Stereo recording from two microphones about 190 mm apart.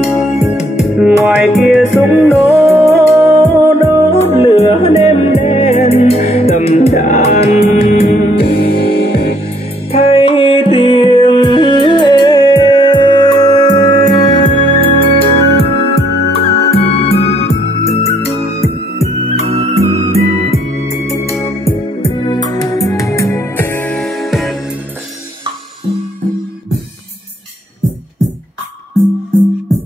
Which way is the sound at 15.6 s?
30° left (ahead or behind).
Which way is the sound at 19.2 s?
40° right (ahead or behind).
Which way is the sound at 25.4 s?
25° right (ahead or behind).